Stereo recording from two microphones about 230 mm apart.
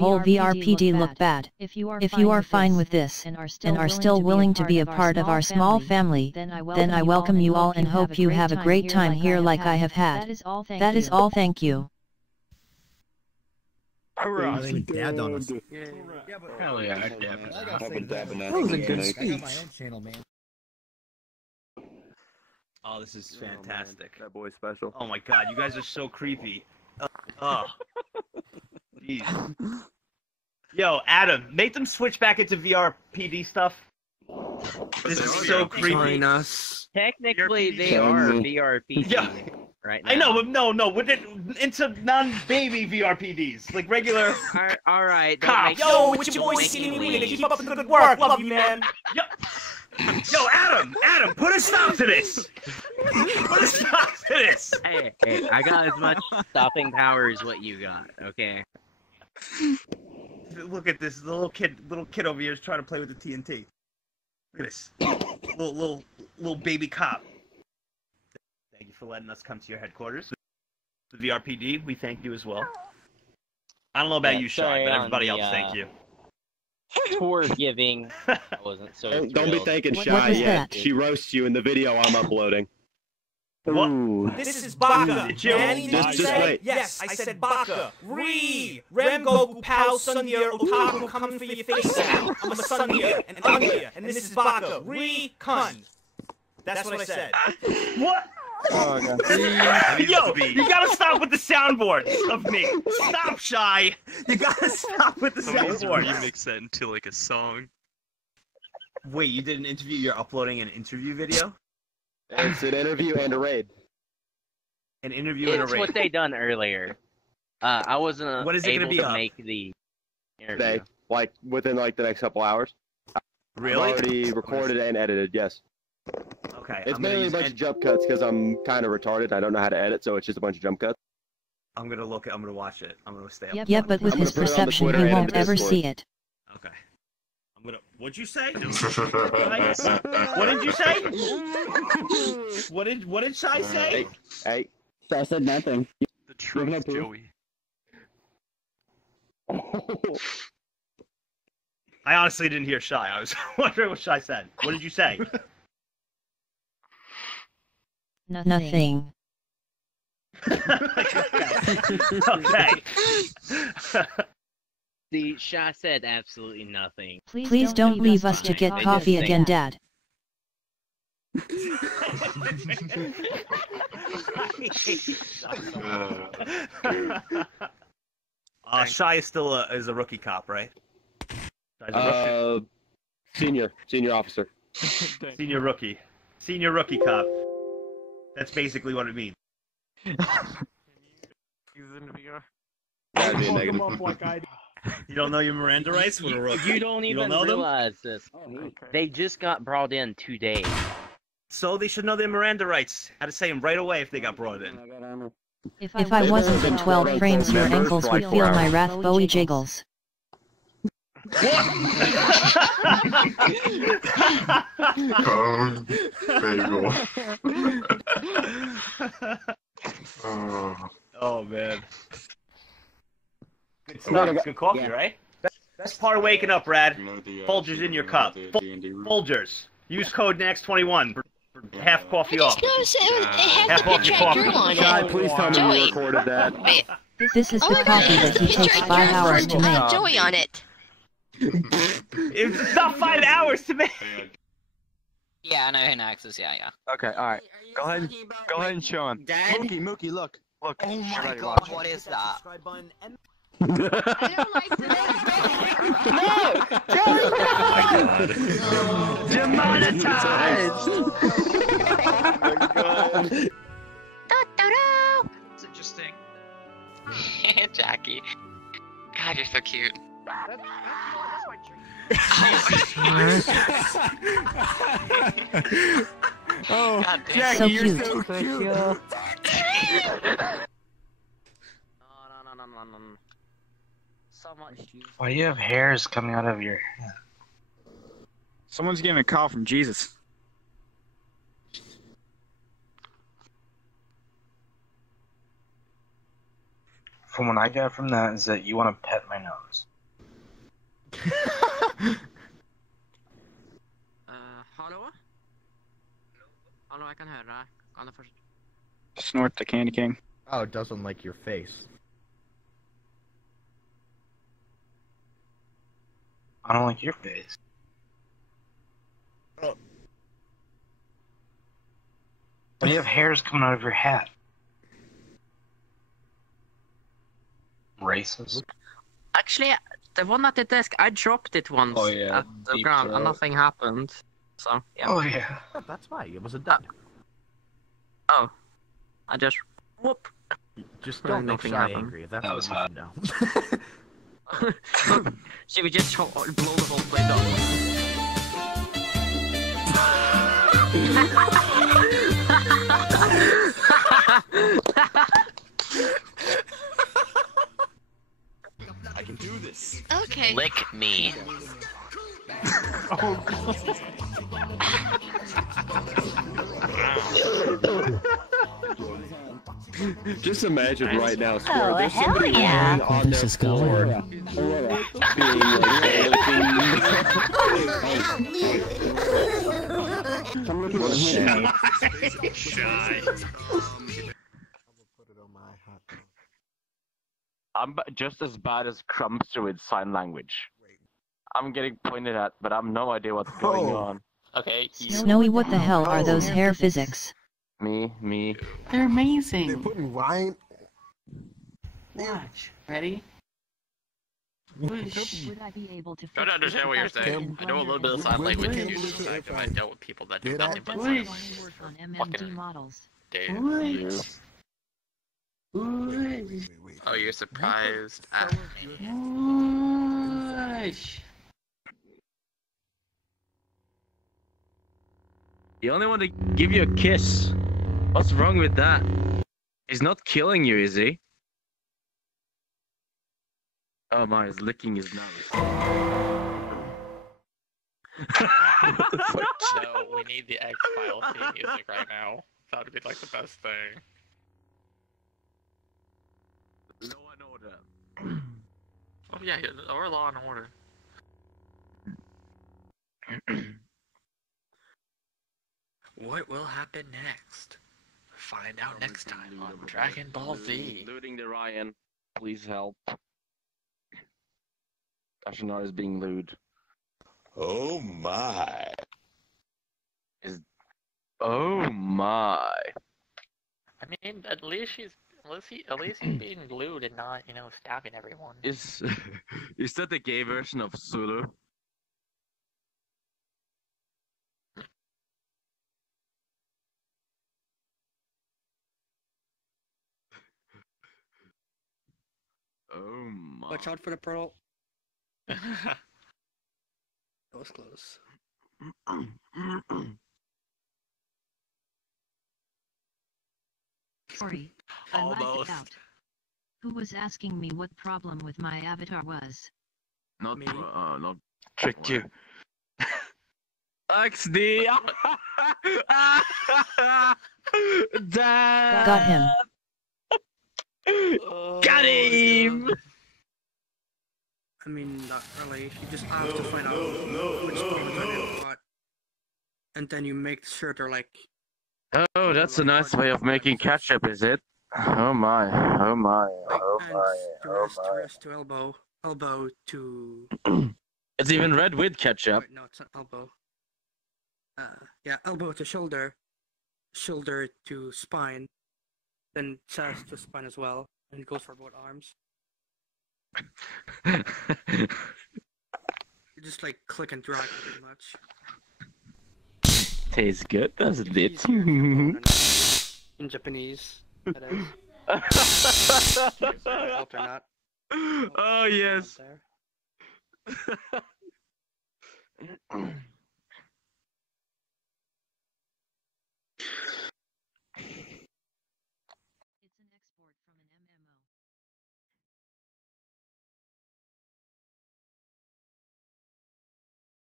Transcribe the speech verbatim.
whole V R P D look bad. If you are fine with this, and are still willing to be a part of our small family, then I welcome you all and hope you have a great time here like I have had. That is all, thank you. Hurrah! They dabbed on us. Hell yeah, I dabbed. I've been dabbing that. That was a good speech. Oh, this is fantastic. Oh, that boy's special. Oh my god, you guys are so creepy. Oh. Jeez. Yo, Adam, make them switch back into V R P D stuff. This is so creepy. Us. Technically, they are V R P D yeah. right now. I know, but no, no, with it, into non-baby V R P Ds, like regular. All, all right. Cop. Yo, with your boy Skinny Wiener, keep up the good work. Love you, man. Yo. Yo, Adam, Adam, put a stop to this! Put a stop to this! Hey, hey, I got as much stopping power as what you got, okay? Look at this, the little kid, little kid over here is trying to play with the T N T. Look at this, little, little, little baby cop. Thank you for letting us come to your headquarters. The V R P D, we thank you as well. I don't know about yeah, you, Sean, but everybody the, else, uh... thank you. Tour giving wasn't so don't, don't be thinking Shy yet. She roasts you in the video I'm uploading. What? Ooh. This is Baka. Just, just, just wait. Yes, I said Baka. Re Rengoku Pao Sundir Otaku coming for your face now. I'm a Sundir and Anya, and this is Baka. Re Kun. That's what I said. What? Oh, yo, you gotta stop with the soundboards of me. Stop, Shy. You gotta stop with the soundboard. Remix that into like a song. Wait, you did an interview? You're uploading an interview video? It's an interview and a raid. An interview it's and a raid. It's what they done earlier. Uh, I wasn't what is it able gonna be to up? make the interview. Today, like within like the next couple hours. Really? I've already recorded and edited. Yes. Okay. It's I'm mainly a bunch of jump cuts because I'm kind of retarded. I don't know how to edit, so it's just a bunch of jump cuts. I'm gonna look at. I'm gonna watch it. I'm gonna stay up. Yep, yep but with his perception, he won't ever see it. Okay. I'm gonna. What'd you say? What did you say? What did What did Shy say? Hey, hey. I said nothing. The truth, Joey. I honestly didn't hear Shy. I was wondering what Shy said. What did you say? Nothing. Okay. The Shy said absolutely nothing. Please, Please don't, don't leave us to get coffee again, Dad. I uh, Shy is still a, is a rookie cop, right? Uh, senior, senior officer. Senior rookie. Senior rookie cop. That's basically what it means. He's in the V R. That'd be a negative. You don't know your Miranda rights? You, you don't even you don't realize them? this. Oh, okay. They just got brought in today. So they should know their Miranda rights. How to say them right away if they got brought in. If I, if I wasn't in twelve frames, your ankles would feel my wrath Bowie jiggles. What? Cone bagel. oh. oh man. Good stuff. Good coffee, yeah. right? Best, best part of waking up, Brad. Folgers in your cup. Folgers. Use code N X twenty-one for, for yeah. half coffee off. I was gonna say, it, it has half the picture I drew on it. Shy, please tell me Joey. you recorded that. Wait. This is oh the coffee God, that he takes five hours to make. Joey on it. It's not five hours to make. Yeah, I know who Naxxus. Yeah, yeah. Okay, all right. Go ahead, and, go ahead and show him. Dad? Mookie, Mookie, look, look. Oh my God, what is that? I don't like this. No, demonetized. Oh my God. It's interesting. Jackie. God, you're so cute. That's, that's, that's my dream. oh, God, Jackie, so you're cute. so cute. no, no, no, no, no, no. So much. Why do you have hairs coming out of your head? Someone's getting a call from Jesus. From what I got from that is that you want to pet my nose. uh, hallå? Hallå, jag kan höra. Kan du först? Snort the Candy King. Oh, it doesn't like your face. I don't like your face. Oh. But you have hairs coming out of your hat. Racist. Actually, the one at the desk, I dropped it once oh, yeah. at the Deep ground throat. and nothing happened. So, yeah. Oh, yeah. yeah that's why. It was a duck. Uh, oh. I just... Whoop. Just don't make Shy angry. That's that was hot. No. Should we just blow the whole place up? I can do this. Okay. Lick me. Oh god. Just imagine right now, Square, oh, there's somebody yeah. on this is floor being like, Shy. Shy. I'm just as bad as Crumpster with sign language. I'm getting pointed at, but I have no idea what's going oh. on. Okay. Snowy, what the hell are those hair physics? Me, me. They're amazing. They're putting wine. Watch. Ready? Whoosh. Would I be able to don't understand what you're saying. I know a little bit of sign language due to the fact that I dealt with people that do nothing but sign fucking models. Whoosh. Whoosh. Oh, you're surprised at me. Whoosh. You only want to give you a kiss. What's wrong with that? He's not killing you, is he? Oh my, he's licking his nose. What the fuck? No, we need the X-File theme music right now. That would be like the best thing. Law and Order. Oh yeah, or Law and Order. What will happen next? Find out next time on Dragon Ball Z. Looting the Ryan. Please help. Ashinar is being lewd. Oh my. Is Oh my. I mean, at least she's at least, he, at least he's being lewd and not, you know, stabbing everyone. Is is that the gay version of Zulu? Oh my. Watch out for the pearl. That was close. Sorry, I Almost. laughed out. Who was asking me what problem with my avatar was? Not me. Uh, not tricked you. X D. Got him. Oh, got him! I mean, not really. You just have to find out which one got, and then you make sure they're like. Oh, that's a nice way of making ketchup, is it? Oh my! Oh my! Oh my! Oh my! Wrist to elbow, elbow to. It's even red with ketchup. Wait, no, it's not elbow. Uh, yeah, elbow to shoulder, shoulder to spine. Then chest to spine as well, and it goes for both arms. You just like click and drag pretty much. Tastes good, doesn't it? In Japanese, that is. Help or not. Oh yes.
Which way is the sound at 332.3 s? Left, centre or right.
Right.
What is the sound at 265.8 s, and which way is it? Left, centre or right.
Music, left.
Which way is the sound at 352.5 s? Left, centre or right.
Right.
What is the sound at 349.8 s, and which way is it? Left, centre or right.
Music, right.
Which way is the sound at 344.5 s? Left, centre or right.
Right.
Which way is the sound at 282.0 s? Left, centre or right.
Centre.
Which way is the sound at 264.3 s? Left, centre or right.
Right.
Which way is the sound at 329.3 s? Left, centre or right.
Right.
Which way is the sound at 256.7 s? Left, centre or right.
Left.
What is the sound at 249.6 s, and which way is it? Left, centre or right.
Speech, centre.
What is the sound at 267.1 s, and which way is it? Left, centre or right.
Music, centre.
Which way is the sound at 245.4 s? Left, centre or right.
Centre.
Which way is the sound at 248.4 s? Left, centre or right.
Centre.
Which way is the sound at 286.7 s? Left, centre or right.
Left.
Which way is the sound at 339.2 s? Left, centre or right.
Right.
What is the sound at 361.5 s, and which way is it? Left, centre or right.
Music, left.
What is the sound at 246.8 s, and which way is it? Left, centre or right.
Speech, centre.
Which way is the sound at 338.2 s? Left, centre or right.
Right.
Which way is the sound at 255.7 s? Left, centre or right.
Left.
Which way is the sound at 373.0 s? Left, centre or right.
Left.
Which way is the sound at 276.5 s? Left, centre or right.
Centre.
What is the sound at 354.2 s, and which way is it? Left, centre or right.
Snicker, left.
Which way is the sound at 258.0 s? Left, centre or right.
Right.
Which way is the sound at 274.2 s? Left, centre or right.
Left.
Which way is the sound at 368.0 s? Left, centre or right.
Left.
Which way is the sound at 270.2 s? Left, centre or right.
Centre.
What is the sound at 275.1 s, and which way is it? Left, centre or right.
Snicker, left.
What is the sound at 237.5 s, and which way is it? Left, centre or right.
Speech, centre.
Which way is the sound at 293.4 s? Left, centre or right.
Right.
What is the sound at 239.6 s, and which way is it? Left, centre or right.
Speech, centre.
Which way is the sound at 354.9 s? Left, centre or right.
Right.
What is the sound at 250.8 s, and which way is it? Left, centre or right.
Speech, left.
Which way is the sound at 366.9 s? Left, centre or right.
Left.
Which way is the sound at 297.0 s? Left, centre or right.
Centre.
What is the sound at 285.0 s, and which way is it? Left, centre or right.
Speech, left.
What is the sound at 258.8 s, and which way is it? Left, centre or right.
Music, centre.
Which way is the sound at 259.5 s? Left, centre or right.
Centre.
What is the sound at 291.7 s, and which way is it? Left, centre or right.
Vehicle, left.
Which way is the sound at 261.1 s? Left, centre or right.
Left.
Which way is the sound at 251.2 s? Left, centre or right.
Centre.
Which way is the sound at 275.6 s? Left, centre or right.
Left.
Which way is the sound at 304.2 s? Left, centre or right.
Right.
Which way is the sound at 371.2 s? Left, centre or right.
Left.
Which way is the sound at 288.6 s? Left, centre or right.
Right.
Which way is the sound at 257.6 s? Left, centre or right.
Right.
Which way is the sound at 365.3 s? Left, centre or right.
Left.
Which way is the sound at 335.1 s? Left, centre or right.
Centre.